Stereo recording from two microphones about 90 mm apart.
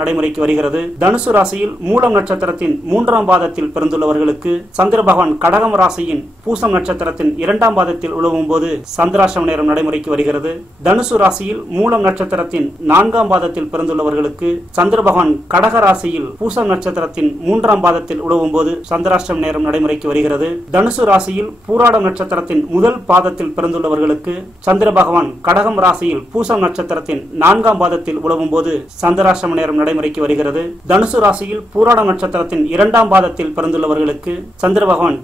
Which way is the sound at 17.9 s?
10° right (ahead or behind).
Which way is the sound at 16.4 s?
10° right (ahead or behind).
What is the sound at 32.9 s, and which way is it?
A man's voice, 20° right (ahead or behind).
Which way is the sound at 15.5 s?
30° right (ahead or behind).